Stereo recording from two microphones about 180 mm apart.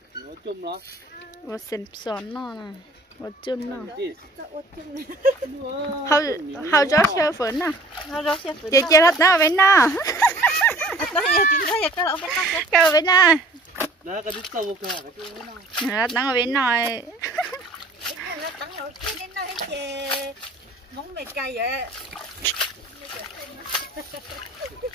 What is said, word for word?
Ủa chung đó. Ủa xem sòn nó nè. Ủa chung nó. Hầu hầu gió chơi phấn à. Hầu gió chơi phấn. Chị chơi hết nó bên đó. Nó giờ chị thấy cái là bên đó. Cái bên đó. Đó cái đít sâu kìa cái bên đó. Nó tặng ở bên này. Nó tặng ở bên đó cái món mè cay vậy.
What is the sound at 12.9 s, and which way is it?
Speech, 20° left (ahead or behind).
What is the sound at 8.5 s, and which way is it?
Speech, 20° left (ahead or behind).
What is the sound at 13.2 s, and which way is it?
Speech, 10° right (ahead or behind).